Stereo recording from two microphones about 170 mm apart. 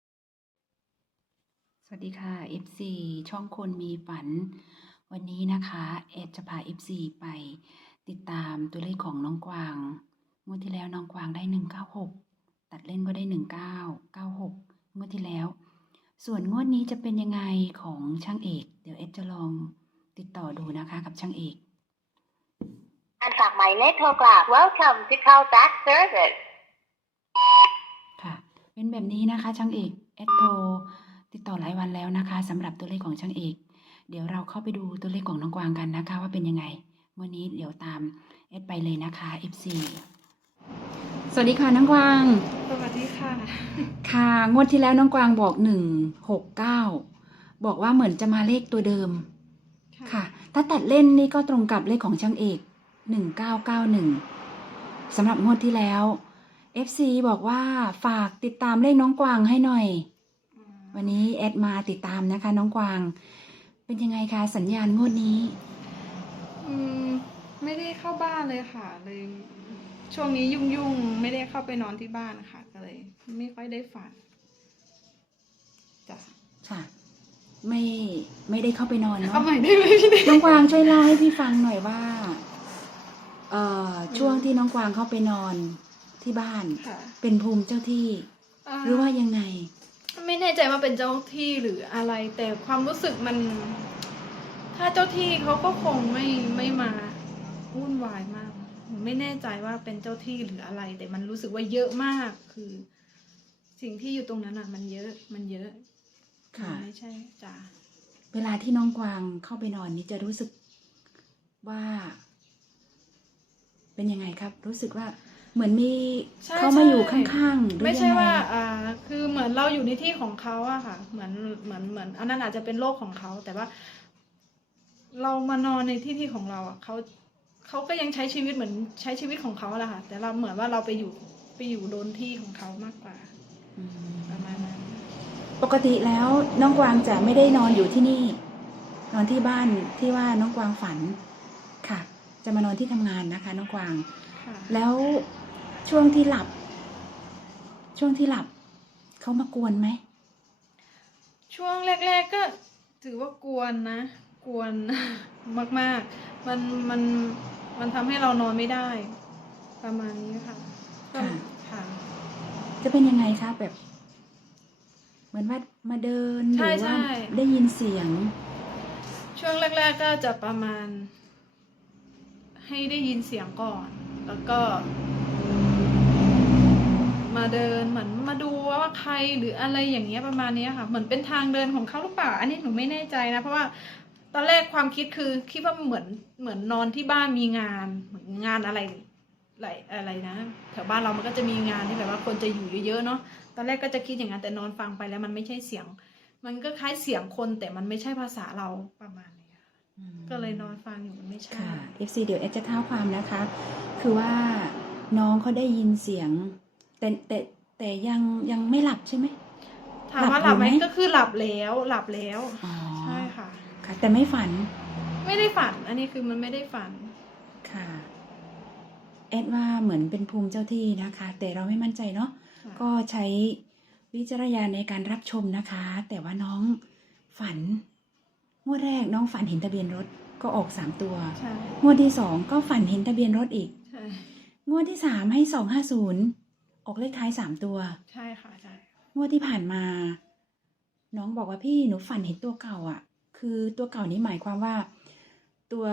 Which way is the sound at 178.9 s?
5° left (ahead or behind).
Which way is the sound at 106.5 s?
10° right (ahead or behind).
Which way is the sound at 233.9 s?
10° left (ahead or behind).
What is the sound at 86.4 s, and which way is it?
A woman's voice, 15° right (ahead or behind).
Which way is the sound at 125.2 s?
5° left (ahead or behind).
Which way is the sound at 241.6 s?
40° right (ahead or behind).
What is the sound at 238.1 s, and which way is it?
Speech, 10° left (ahead or behind).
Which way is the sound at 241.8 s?
15° right (ahead or behind).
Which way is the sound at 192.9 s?
10° left (ahead or behind).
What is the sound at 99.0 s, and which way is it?
A woman's voice, 5° left (ahead or behind).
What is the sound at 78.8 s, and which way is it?
A woman's voice, 10° right (ahead or behind).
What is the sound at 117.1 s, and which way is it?
A woman's voice, 10° right (ahead or behind).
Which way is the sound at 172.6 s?
5° left (ahead or behind).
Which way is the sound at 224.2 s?
10° right (ahead or behind).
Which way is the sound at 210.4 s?
5° left (ahead or behind).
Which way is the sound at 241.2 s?
15° right (ahead or behind).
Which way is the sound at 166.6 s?
5° left (ahead or behind).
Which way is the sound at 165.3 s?
15° right (ahead or behind).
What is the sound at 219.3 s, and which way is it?
A woman's voice, 15° right (ahead or behind).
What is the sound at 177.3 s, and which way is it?
A woman's voice, 10° left (ahead or behind).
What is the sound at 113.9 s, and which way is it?
A woman's voice, 15° right (ahead or behind).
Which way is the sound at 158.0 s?
5° left (ahead or behind).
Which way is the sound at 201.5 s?
15° right (ahead or behind).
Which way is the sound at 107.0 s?
5° left (ahead or behind).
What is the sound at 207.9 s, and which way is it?
A woman's voice, 10° right (ahead or behind).